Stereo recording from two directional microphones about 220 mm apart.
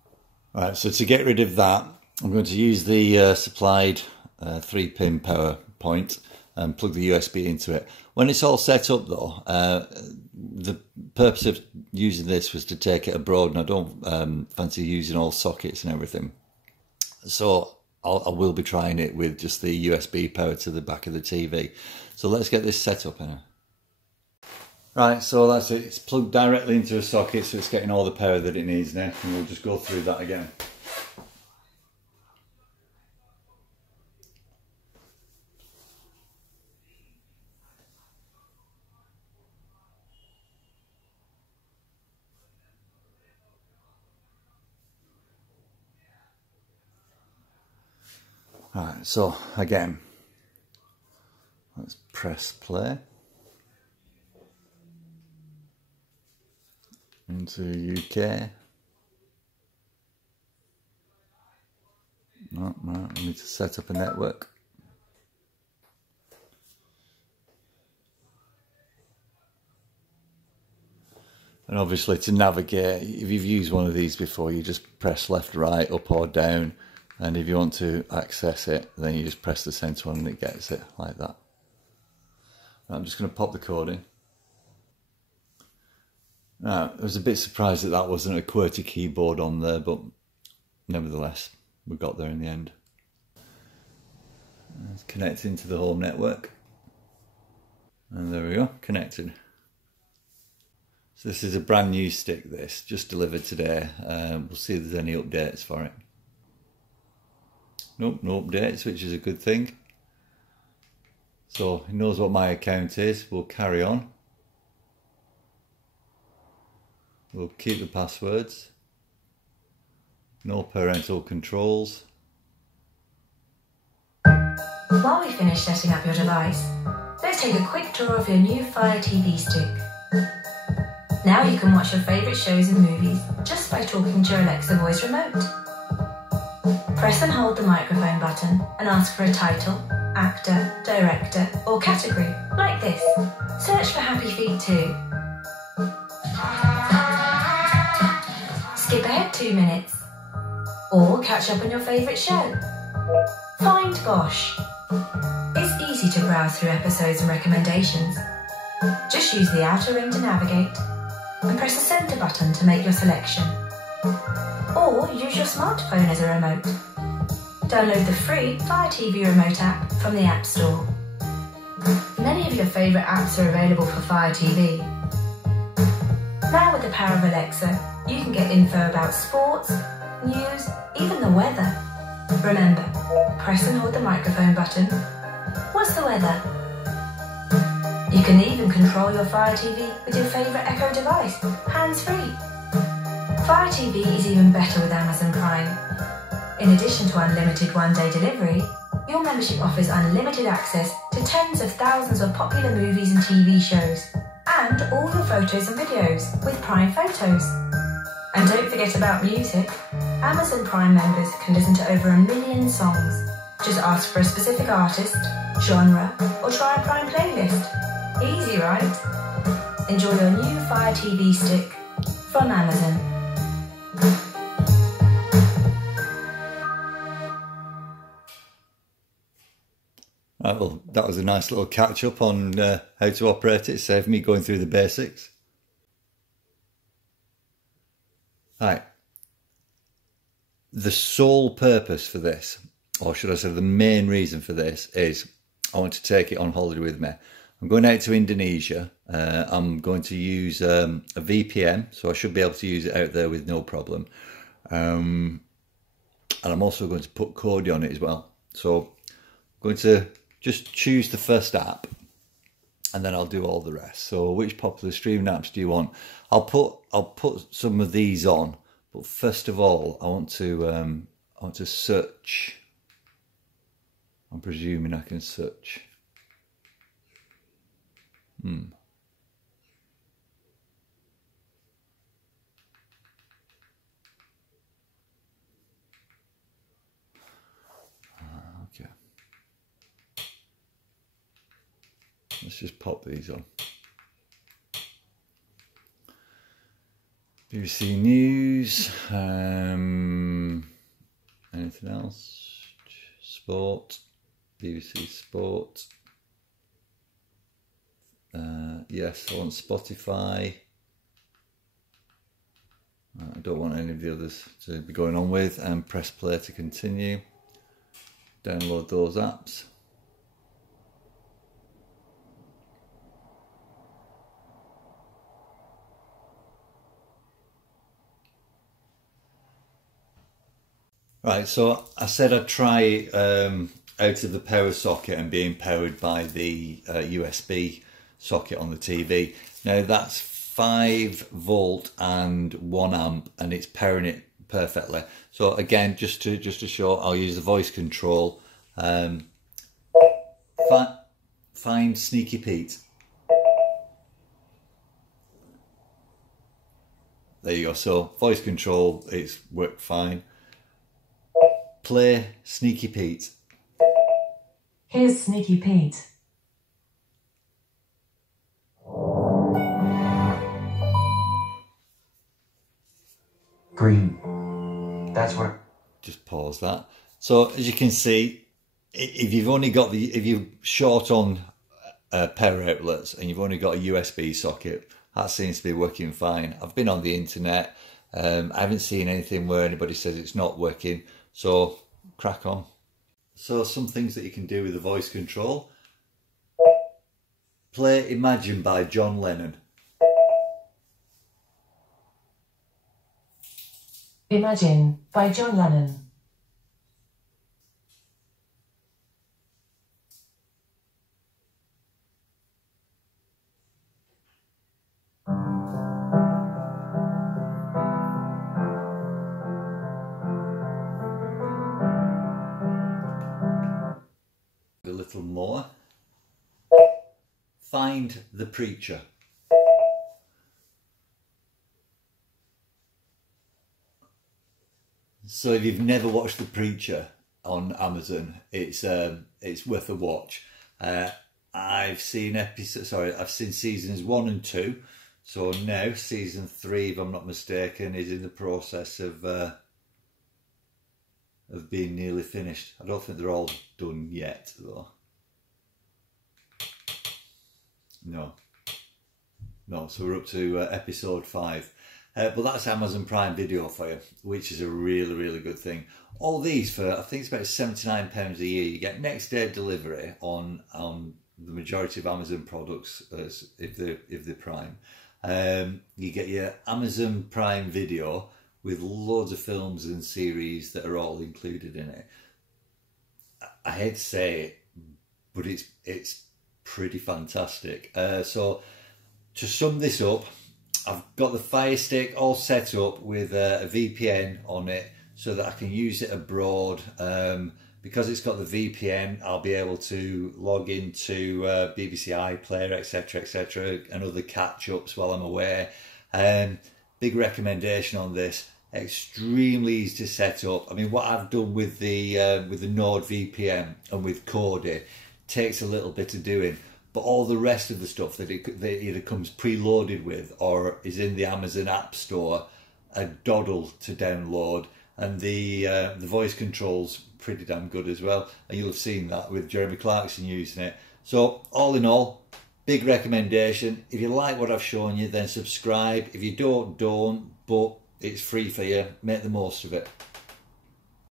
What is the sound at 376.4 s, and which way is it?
Speech, 30° right (ahead or behind).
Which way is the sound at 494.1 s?
35° right (ahead or behind).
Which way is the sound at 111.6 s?
40° right (ahead or behind).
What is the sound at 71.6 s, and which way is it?
Speech, 25° right (ahead or behind).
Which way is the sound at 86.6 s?
20° right (ahead or behind).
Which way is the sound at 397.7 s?
45° right (ahead or behind).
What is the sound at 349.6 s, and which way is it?
Busy signal, 40° right (ahead or behind).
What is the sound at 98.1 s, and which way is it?
Speech, 45° right (ahead or behind).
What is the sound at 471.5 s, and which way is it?
Speech, 40° right (ahead or behind).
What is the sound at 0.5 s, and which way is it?
Speech, 30° right (ahead or behind).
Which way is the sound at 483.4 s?
35° right (ahead or behind).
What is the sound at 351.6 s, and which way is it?
Speech, 45° right (ahead or behind).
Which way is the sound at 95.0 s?
45° right (ahead or behind).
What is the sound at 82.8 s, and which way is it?
Speech, 20° right (ahead or behind).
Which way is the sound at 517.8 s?
35° right (ahead or behind).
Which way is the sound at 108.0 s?
40° right (ahead or behind).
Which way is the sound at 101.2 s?
35° right (ahead or behind).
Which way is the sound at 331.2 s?
35° right (ahead or behind).